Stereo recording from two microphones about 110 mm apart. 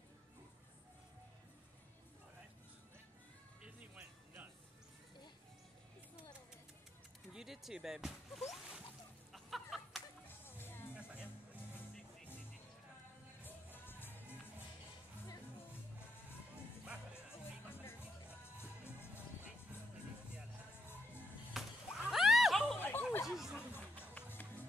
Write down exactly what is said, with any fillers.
Alright. Izzy went nuts. Just a little bit. You did too, babe. Oh,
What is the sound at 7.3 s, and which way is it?
Speech, 5° right (ahead or behind).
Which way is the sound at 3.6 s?
10° right (ahead or behind).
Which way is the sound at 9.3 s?
Centre (ahead or behind).